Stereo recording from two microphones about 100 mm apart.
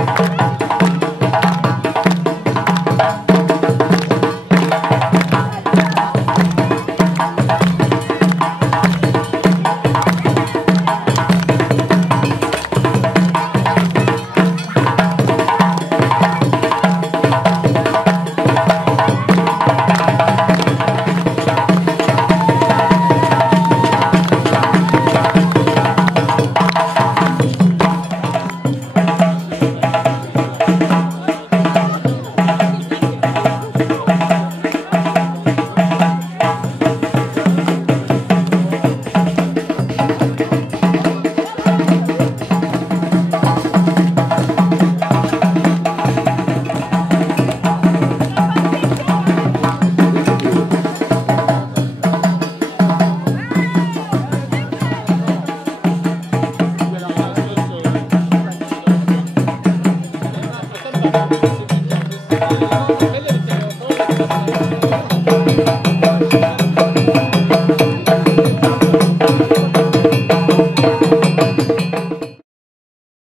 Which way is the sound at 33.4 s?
Centre (ahead or behind).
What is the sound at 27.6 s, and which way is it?
Music, 5° right (ahead or behind).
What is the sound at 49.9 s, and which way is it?
Music, 15° right (ahead or behind).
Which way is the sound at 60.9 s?
5° left (ahead or behind).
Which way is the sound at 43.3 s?
25° right (ahead or behind).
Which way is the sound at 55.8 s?
5° right (ahead or behind).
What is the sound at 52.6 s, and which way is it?
Music, 25° right (ahead or behind).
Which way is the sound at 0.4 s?
10° right (ahead or behind).